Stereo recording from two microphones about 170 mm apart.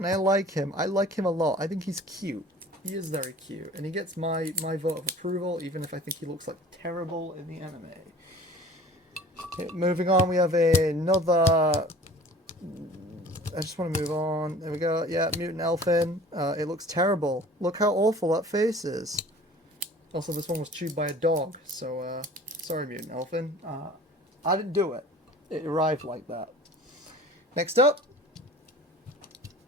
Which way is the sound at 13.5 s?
20° right (ahead or behind).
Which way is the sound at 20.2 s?
50° right (ahead or behind).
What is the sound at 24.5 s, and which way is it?
Speech, 60° right (ahead or behind).